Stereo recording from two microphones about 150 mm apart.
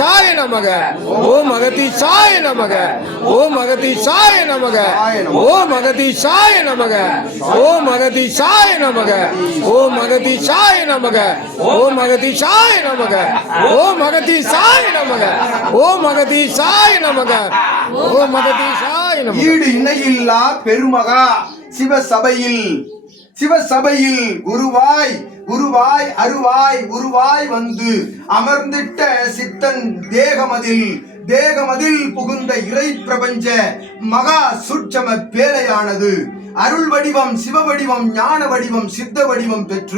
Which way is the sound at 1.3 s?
15° left (ahead or behind).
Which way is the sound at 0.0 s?
20° left (ahead or behind).